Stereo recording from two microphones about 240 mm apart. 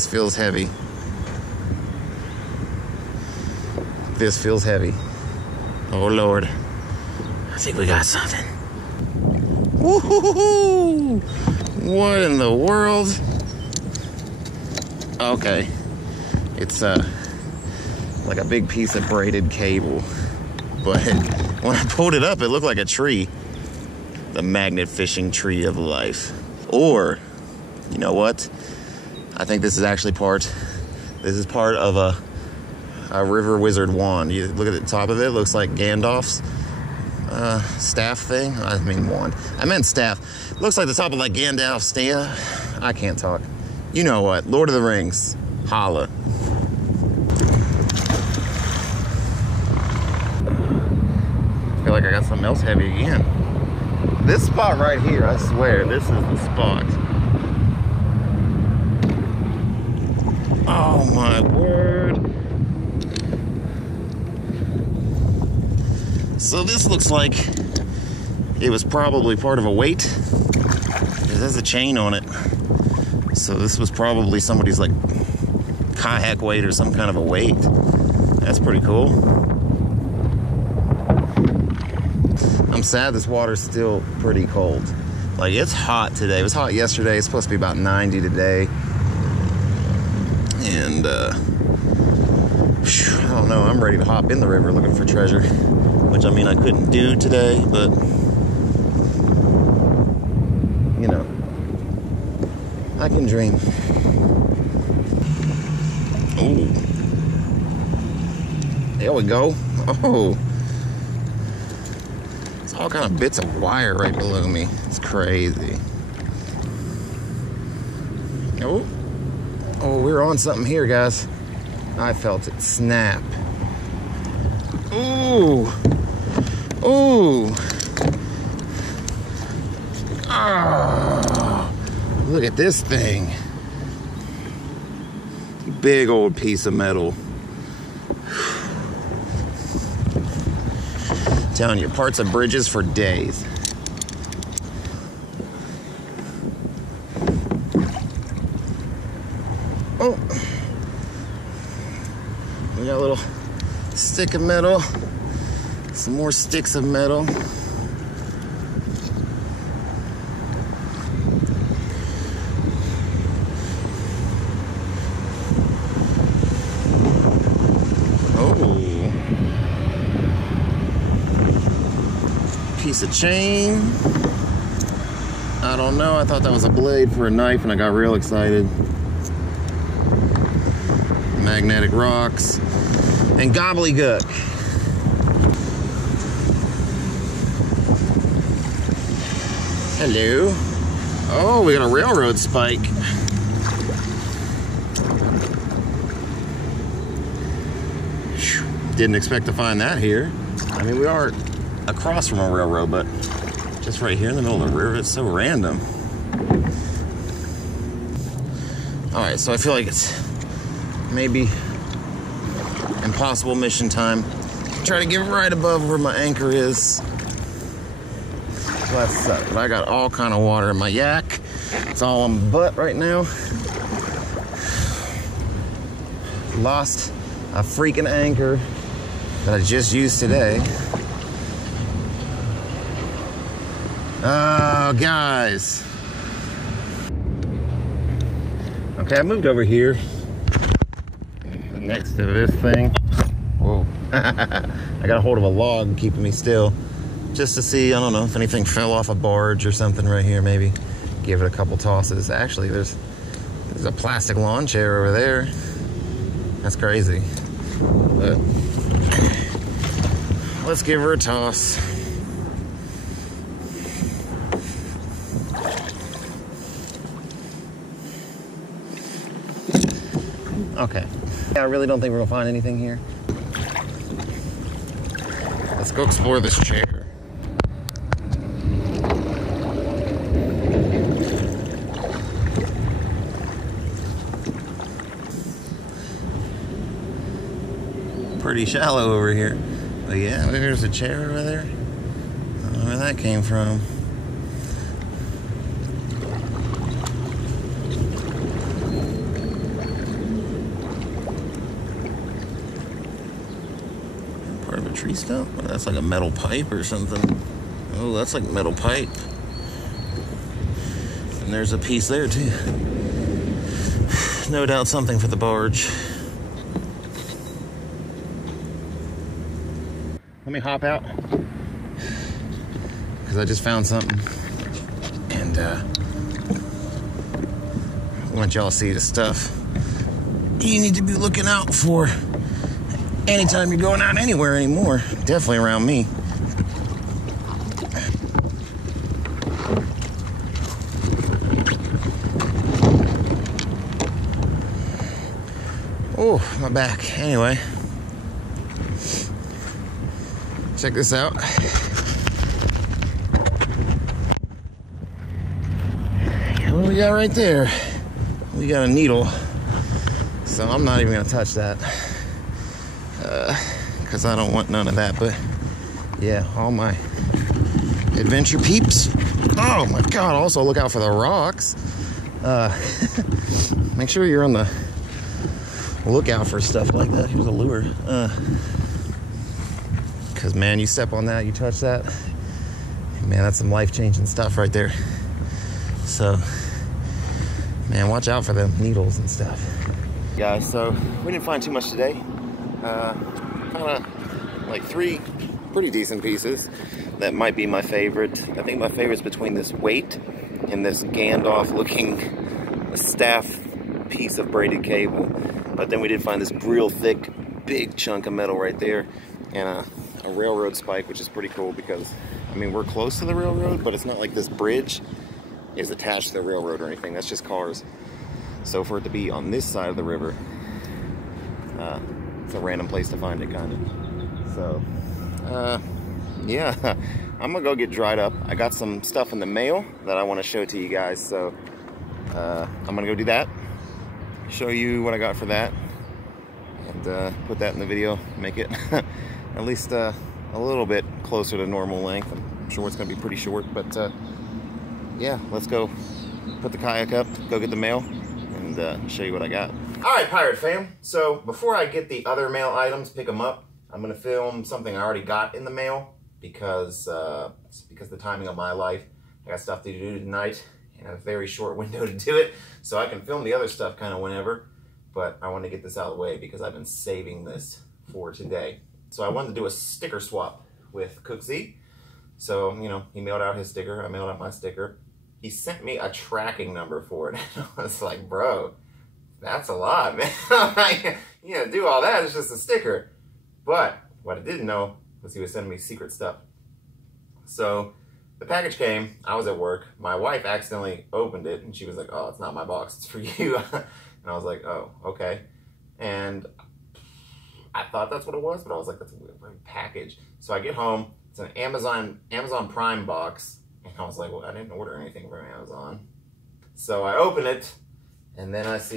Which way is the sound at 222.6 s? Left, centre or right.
Right.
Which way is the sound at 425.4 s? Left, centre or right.
Centre.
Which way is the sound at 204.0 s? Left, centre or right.
Centre.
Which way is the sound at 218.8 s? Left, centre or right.
Left.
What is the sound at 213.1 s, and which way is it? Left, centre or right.
Speech, centre.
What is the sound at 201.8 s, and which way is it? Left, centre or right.
Speech, centre.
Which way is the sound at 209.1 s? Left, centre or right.
Centre.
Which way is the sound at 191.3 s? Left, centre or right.
Centre.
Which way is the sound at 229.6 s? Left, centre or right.
Centre.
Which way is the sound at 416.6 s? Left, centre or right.
Centre.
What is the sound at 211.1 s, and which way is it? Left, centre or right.
Speech, right.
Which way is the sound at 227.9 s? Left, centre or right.
Right.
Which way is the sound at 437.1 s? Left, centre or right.
Centre.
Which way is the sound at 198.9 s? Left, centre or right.
Centre.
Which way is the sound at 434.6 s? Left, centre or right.
Centre.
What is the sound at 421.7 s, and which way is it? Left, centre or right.
Speech, centre.